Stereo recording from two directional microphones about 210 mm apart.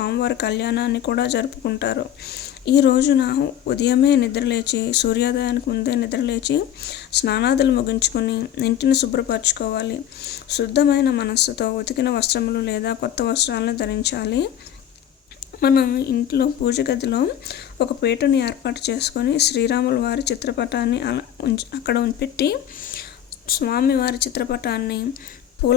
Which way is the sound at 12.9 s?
50° left (ahead or behind).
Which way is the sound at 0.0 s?
50° left (ahead or behind).